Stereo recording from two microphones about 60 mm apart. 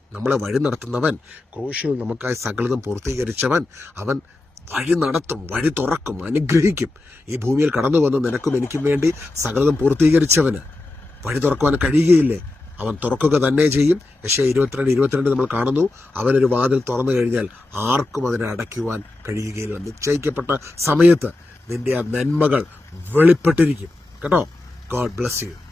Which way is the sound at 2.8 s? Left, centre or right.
Right.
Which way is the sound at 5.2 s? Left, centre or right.
Right.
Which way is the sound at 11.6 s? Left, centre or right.
Right.